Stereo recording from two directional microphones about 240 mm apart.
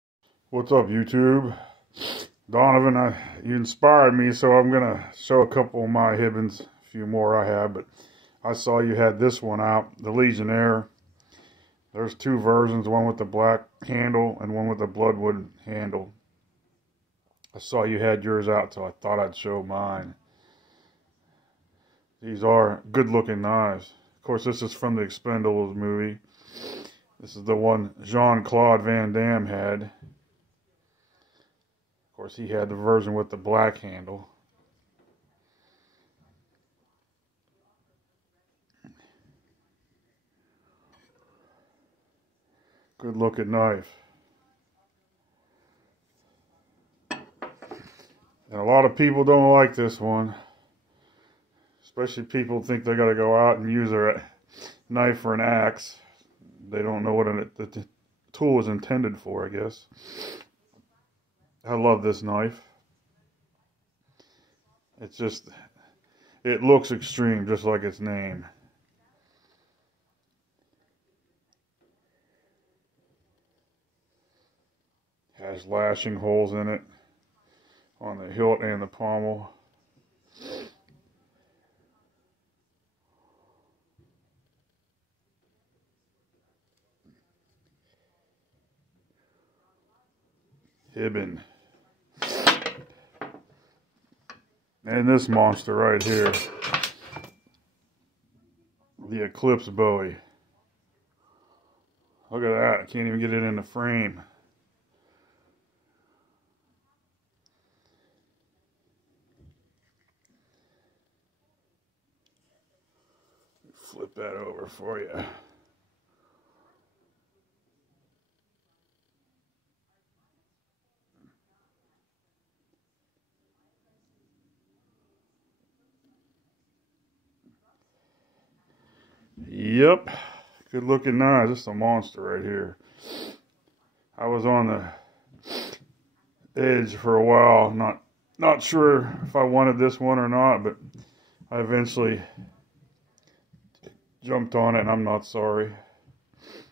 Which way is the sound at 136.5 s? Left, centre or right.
Centre.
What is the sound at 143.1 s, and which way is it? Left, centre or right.
Clicking, centre.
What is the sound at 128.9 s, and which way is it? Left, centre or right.
Speech, centre.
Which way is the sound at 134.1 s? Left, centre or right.
Centre.